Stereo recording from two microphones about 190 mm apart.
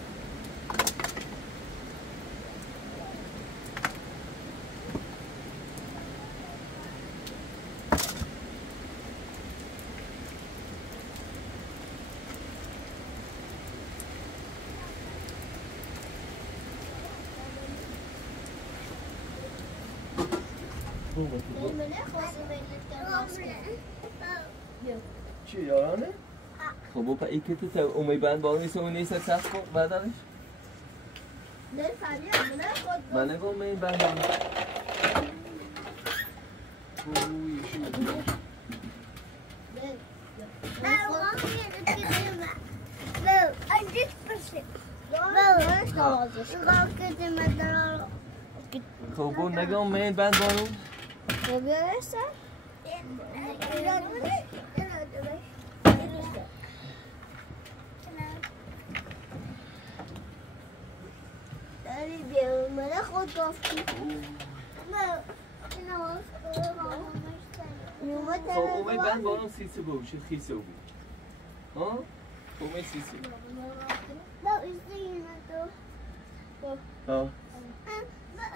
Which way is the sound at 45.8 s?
50° left (ahead or behind).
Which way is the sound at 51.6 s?
50° right (ahead or behind).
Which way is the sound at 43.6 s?
35° left (ahead or behind).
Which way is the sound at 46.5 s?
50° right (ahead or behind).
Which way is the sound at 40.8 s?
70° right (ahead or behind).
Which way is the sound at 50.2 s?
Centre (ahead or behind).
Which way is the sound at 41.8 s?
40° left (ahead or behind).